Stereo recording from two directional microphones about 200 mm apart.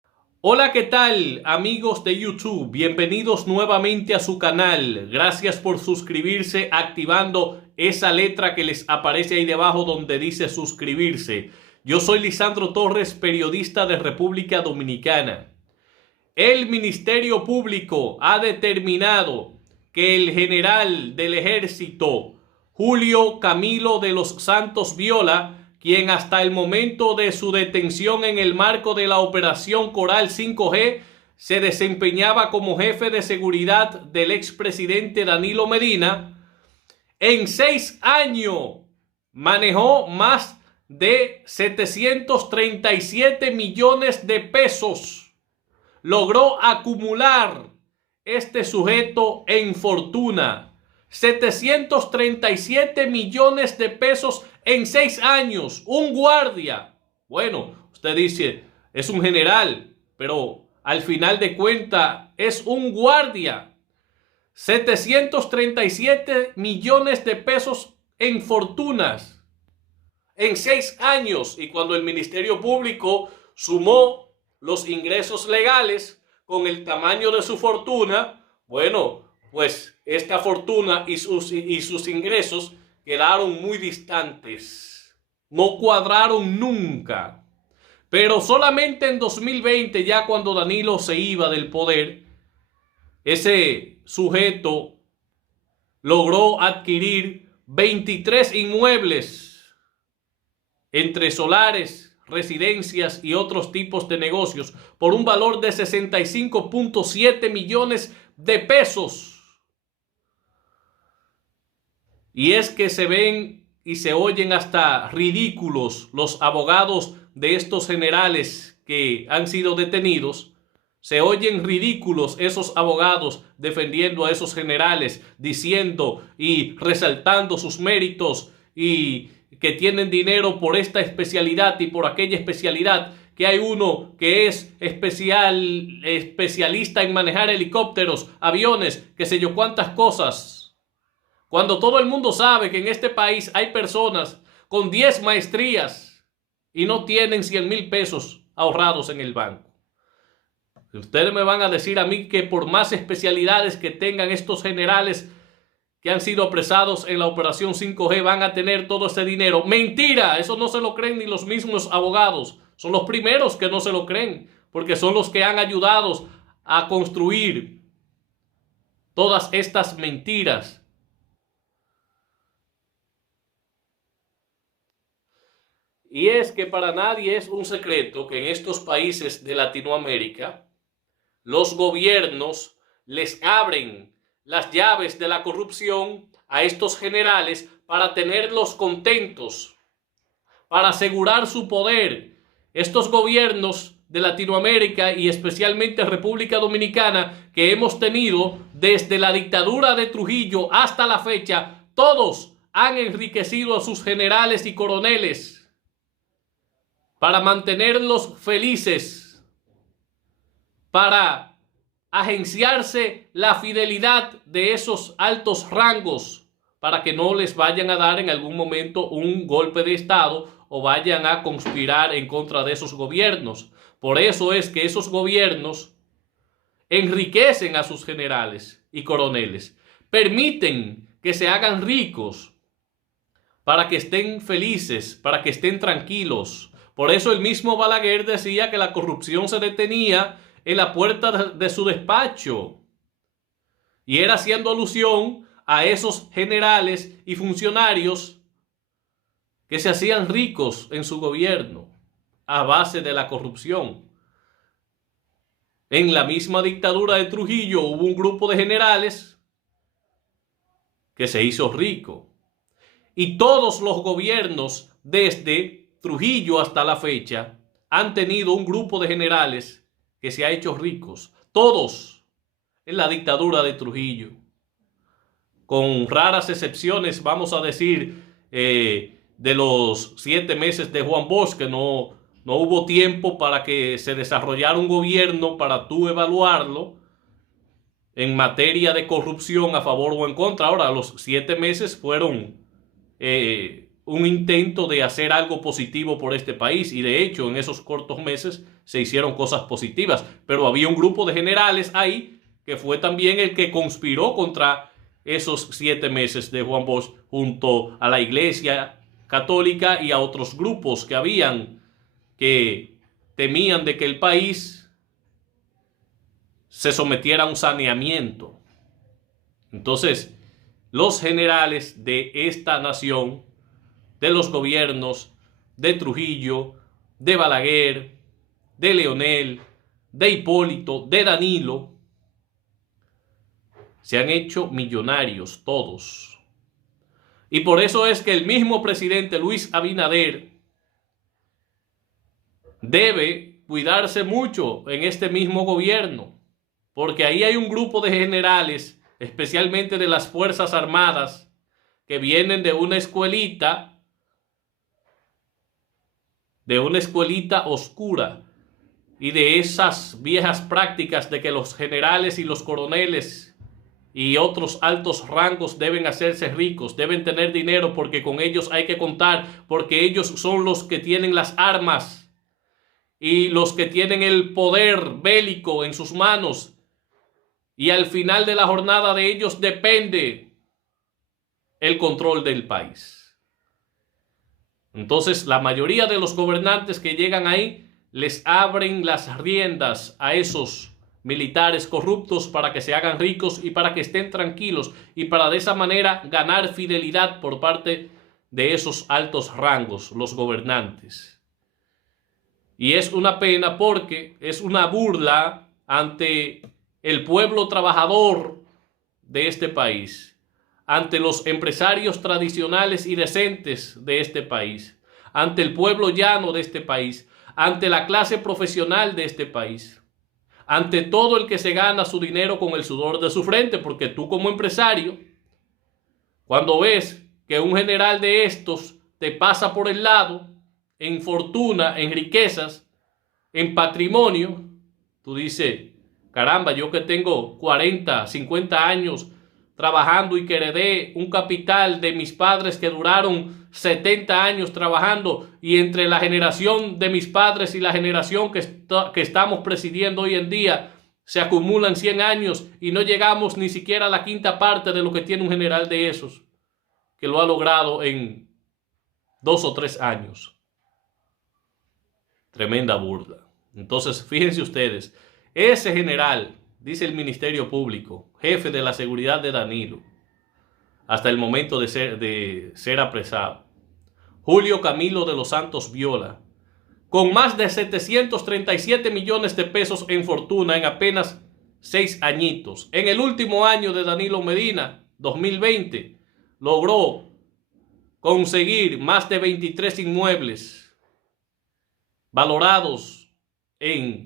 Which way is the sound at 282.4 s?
20° right (ahead or behind).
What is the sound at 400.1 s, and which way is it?
Speech, 15° right (ahead or behind).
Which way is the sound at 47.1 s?
15° right (ahead or behind).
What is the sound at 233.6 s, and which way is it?
Speech, 15° right (ahead or behind).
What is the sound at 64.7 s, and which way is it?
Speech, 15° right (ahead or behind).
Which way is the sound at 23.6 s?
20° right (ahead or behind).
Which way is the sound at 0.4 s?
15° right (ahead or behind).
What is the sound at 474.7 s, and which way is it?
A man's voice, 20° right (ahead or behind).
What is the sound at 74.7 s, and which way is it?
Speech, 15° right (ahead or behind).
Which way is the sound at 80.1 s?
20° right (ahead or behind).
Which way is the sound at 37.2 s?
20° right (ahead or behind).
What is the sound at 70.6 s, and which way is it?
Speech, 15° right (ahead or behind).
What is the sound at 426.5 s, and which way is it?
A man's voice, 15° right (ahead or behind).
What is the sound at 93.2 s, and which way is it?
Speech, 15° right (ahead or behind).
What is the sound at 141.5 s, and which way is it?
A man's voice, 15° right (ahead or behind).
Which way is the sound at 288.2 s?
20° right (ahead or behind).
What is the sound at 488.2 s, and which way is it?
Speech, 15° right (ahead or behind).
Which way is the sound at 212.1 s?
15° right (ahead or behind).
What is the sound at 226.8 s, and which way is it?
Speech, 15° right (ahead or behind).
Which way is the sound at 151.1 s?
15° right (ahead or behind).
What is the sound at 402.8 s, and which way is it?
Speech, 15° right (ahead or behind).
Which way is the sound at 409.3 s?
20° right (ahead or behind).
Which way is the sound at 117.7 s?
20° right (ahead or behind).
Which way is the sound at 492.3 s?
15° right (ahead or behind).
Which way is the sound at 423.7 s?
15° right (ahead or behind).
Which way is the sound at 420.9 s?
15° right (ahead or behind).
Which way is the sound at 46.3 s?
15° right (ahead or behind).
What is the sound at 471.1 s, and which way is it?
Speech, 15° right (ahead or behind).